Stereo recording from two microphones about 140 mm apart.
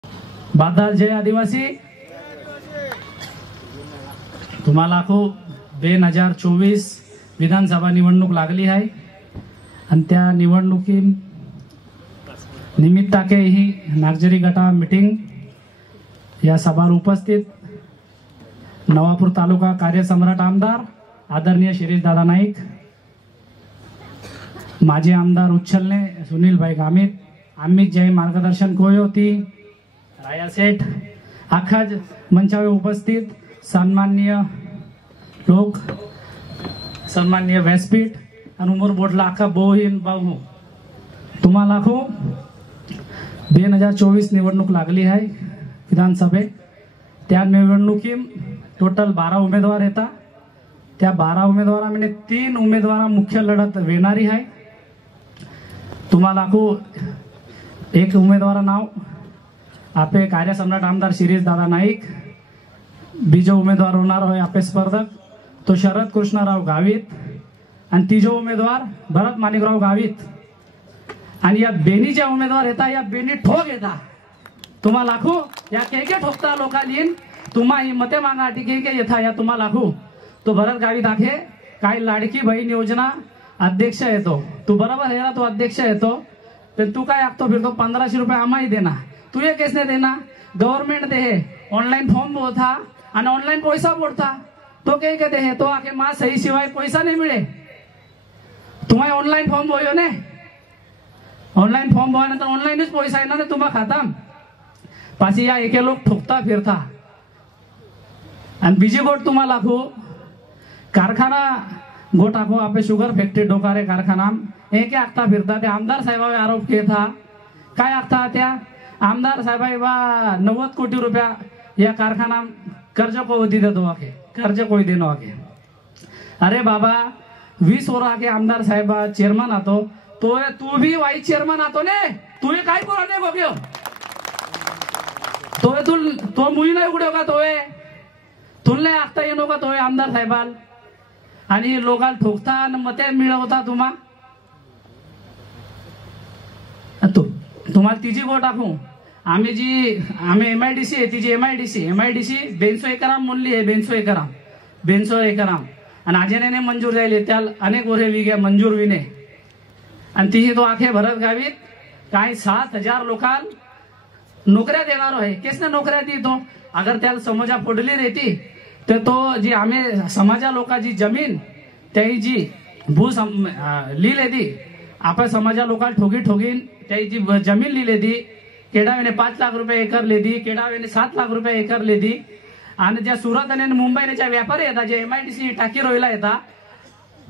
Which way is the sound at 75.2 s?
35° right (ahead or behind).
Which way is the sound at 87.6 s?
50° right (ahead or behind).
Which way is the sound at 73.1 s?
45° right (ahead or behind).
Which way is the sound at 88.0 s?
30° right (ahead or behind).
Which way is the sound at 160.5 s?
55° right (ahead or behind).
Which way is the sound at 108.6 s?
35° right (ahead or behind).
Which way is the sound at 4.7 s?
40° right (ahead or behind).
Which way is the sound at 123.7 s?
35° right (ahead or behind).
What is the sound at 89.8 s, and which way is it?
A man's voice, 25° right (ahead or behind).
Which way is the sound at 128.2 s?
35° right (ahead or behind).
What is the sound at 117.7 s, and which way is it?
Speech, 40° right (ahead or behind).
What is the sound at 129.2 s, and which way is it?
A man's voice, 50° right (ahead or behind).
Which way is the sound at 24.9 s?
40° right (ahead or behind).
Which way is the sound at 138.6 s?
35° right (ahead or behind).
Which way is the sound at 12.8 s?
35° right (ahead or behind).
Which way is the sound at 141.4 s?
40° right (ahead or behind).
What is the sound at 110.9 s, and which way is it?
A man's voice, 35° right (ahead or behind).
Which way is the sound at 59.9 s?
40° right (ahead or behind).